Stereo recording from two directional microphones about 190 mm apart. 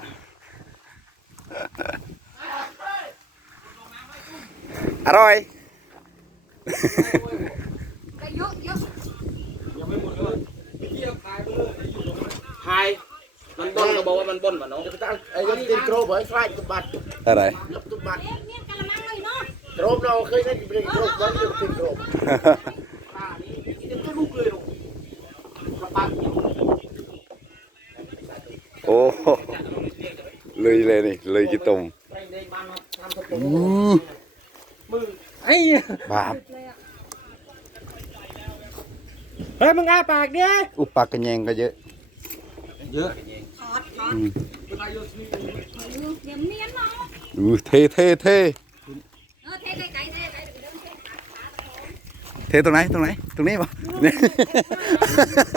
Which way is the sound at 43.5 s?
30° right (ahead or behind).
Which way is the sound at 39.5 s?
40° left (ahead or behind).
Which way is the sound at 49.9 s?
65° right (ahead or behind).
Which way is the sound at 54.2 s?
30° right (ahead or behind).